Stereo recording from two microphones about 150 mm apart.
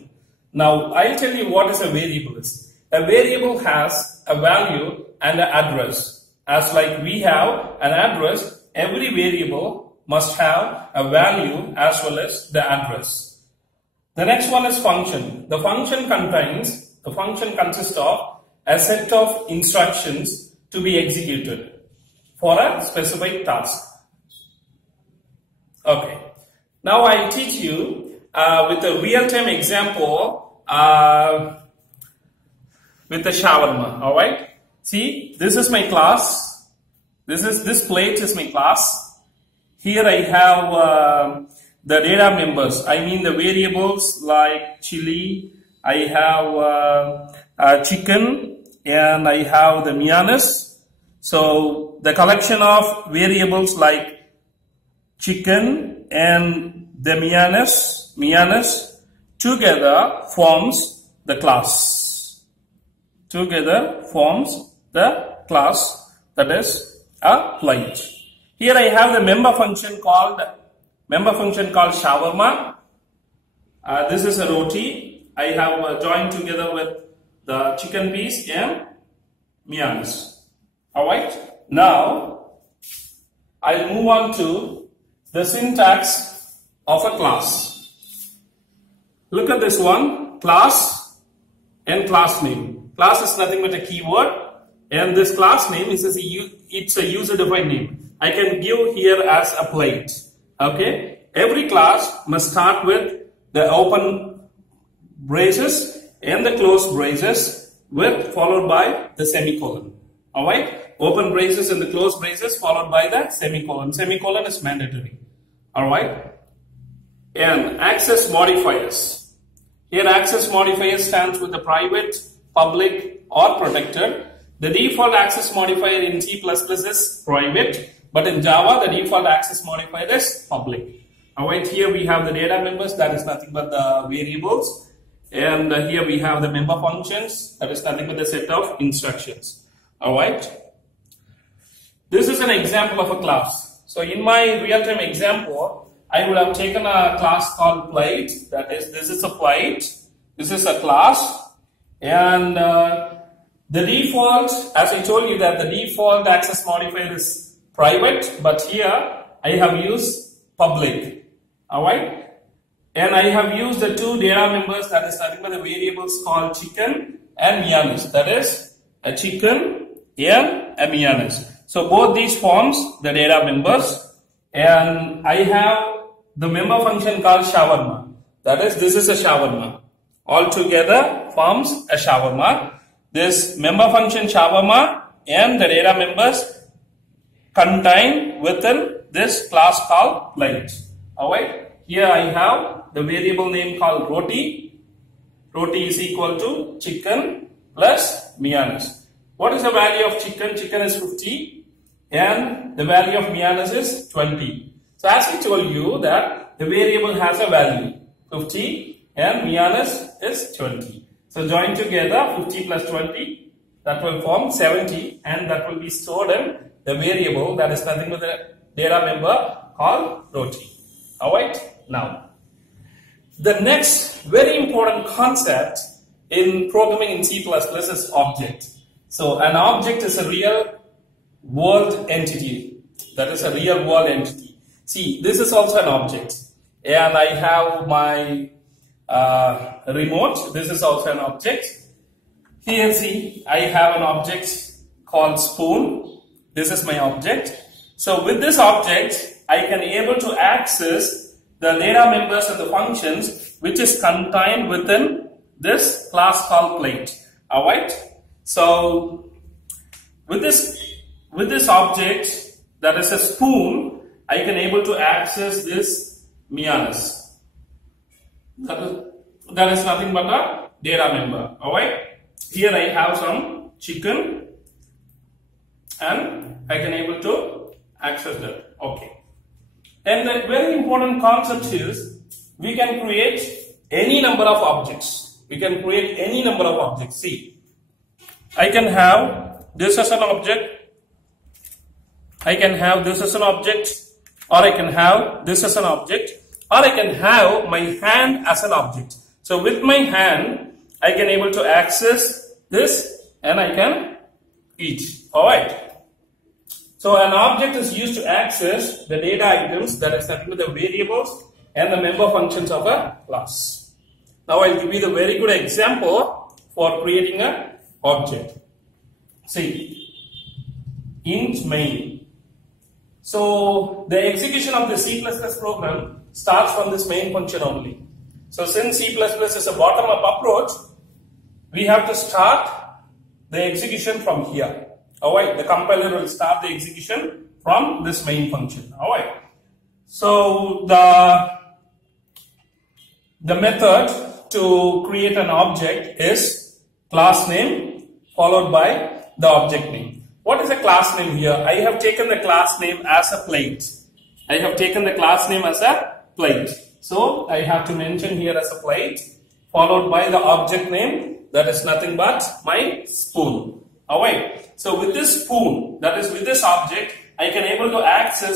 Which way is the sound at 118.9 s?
35° right (ahead or behind).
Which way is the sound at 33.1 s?
5° right (ahead or behind).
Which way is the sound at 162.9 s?
10° right (ahead or behind).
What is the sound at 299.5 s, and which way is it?
A man's voice, centre (ahead or behind).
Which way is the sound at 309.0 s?
20° right (ahead or behind).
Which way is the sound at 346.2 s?
20° right (ahead or behind).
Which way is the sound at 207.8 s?
25° right (ahead or behind).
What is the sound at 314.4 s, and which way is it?
A man's voice, 20° right (ahead or behind).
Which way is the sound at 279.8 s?
Centre (ahead or behind).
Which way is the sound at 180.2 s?
25° right (ahead or behind).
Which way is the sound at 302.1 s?
15° right (ahead or behind).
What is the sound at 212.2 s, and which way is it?
A man's voice, 15° right (ahead or behind).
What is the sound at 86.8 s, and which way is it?
A man's voice, 20° right (ahead or behind).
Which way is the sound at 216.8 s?
20° right (ahead or behind).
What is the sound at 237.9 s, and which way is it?
A man's voice, 20° right (ahead or behind).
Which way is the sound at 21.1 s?
10° right (ahead or behind).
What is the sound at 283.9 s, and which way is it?
A man's voice, 25° right (ahead or behind).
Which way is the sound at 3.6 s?
15° right (ahead or behind).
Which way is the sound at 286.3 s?
25° right (ahead or behind).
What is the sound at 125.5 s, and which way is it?
A man's voice, 25° right (ahead or behind).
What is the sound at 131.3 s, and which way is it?
A man's voice, 15° right (ahead or behind).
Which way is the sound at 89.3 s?
20° right (ahead or behind).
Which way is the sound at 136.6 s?
25° right (ahead or behind).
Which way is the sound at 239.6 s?
10° right (ahead or behind).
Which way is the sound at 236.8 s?
10° right (ahead or behind).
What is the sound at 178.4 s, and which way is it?
A man's voice, 25° right (ahead or behind).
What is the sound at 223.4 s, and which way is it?
A man's voice, 25° right (ahead or behind).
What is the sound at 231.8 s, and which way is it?
A man's voice, 25° right (ahead or behind).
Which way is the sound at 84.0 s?
10° right (ahead or behind).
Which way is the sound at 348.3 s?
20° right (ahead or behind).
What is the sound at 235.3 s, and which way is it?
A man's voice, 20° right (ahead or behind).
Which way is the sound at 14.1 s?
5° right (ahead or behind).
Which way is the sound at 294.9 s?
5° right (ahead or behind).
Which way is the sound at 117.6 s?
10° right (ahead or behind).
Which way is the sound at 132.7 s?
25° right (ahead or behind).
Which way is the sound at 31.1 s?
10° right (ahead or behind).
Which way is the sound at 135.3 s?
10° right (ahead or behind).